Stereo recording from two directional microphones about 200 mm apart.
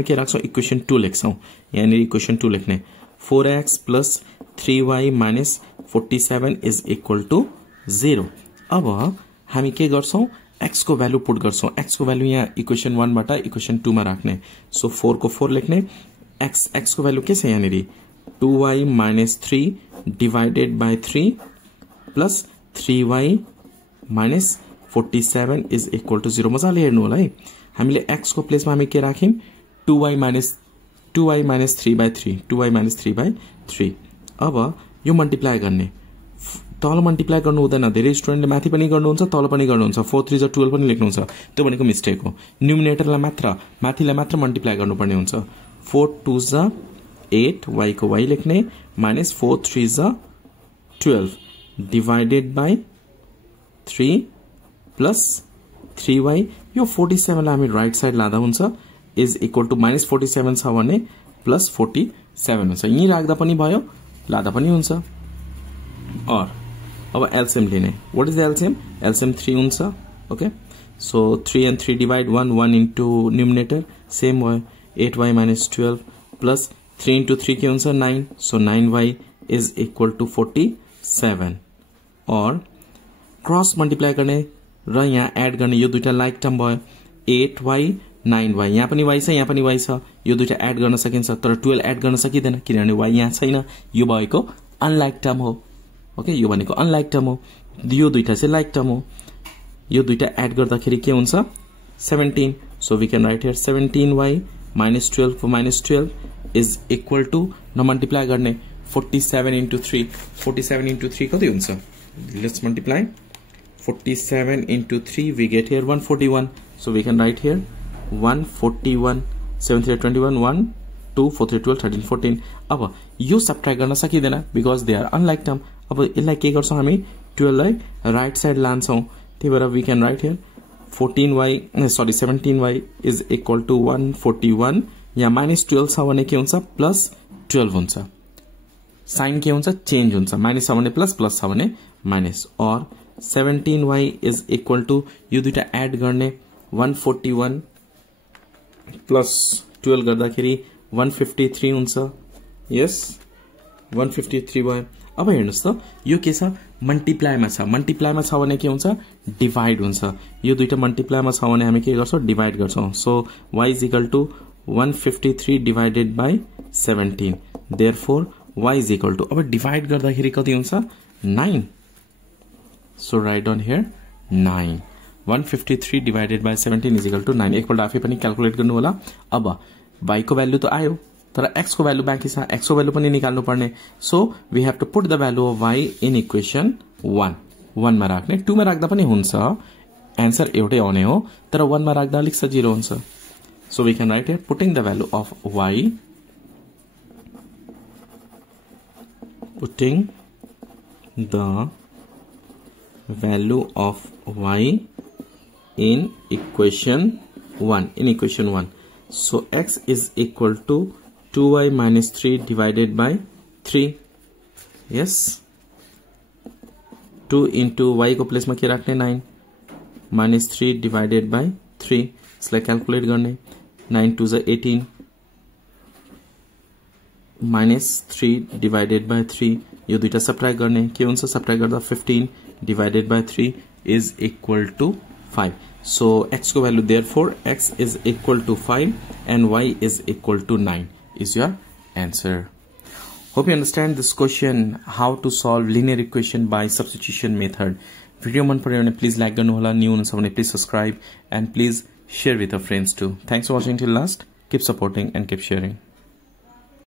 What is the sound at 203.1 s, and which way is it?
Speech, 30° left (ahead or behind).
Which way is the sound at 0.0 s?
30° left (ahead or behind).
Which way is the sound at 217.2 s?
20° left (ahead or behind).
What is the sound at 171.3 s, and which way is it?
Speech, 25° left (ahead or behind).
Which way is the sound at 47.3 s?
30° left (ahead or behind).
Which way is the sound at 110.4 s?
50° left (ahead or behind).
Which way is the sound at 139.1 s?
20° left (ahead or behind).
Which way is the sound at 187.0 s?
25° left (ahead or behind).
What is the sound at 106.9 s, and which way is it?
Speech, 45° left (ahead or behind).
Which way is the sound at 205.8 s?
25° left (ahead or behind).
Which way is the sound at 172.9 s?
25° left (ahead or behind).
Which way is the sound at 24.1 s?
30° left (ahead or behind).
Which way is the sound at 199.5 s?
30° left (ahead or behind).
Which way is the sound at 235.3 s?
20° left (ahead or behind).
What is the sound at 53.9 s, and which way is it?
Speech, 30° left (ahead or behind).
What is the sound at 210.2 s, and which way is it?
Speech, 20° left (ahead or behind).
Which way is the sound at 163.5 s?
25° left (ahead or behind).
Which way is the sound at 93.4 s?
30° left (ahead or behind).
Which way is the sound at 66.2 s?
30° left (ahead or behind).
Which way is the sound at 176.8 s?
20° left (ahead or behind).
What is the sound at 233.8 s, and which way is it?
Speech, 50° left (ahead or behind).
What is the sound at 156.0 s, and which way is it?
Speech, 40° left (ahead or behind).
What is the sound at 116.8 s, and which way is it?
A man's voice, 20° left (ahead or behind).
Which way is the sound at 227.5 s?
20° left (ahead or behind).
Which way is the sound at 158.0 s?
30° left (ahead or behind).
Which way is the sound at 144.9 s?
40° left (ahead or behind).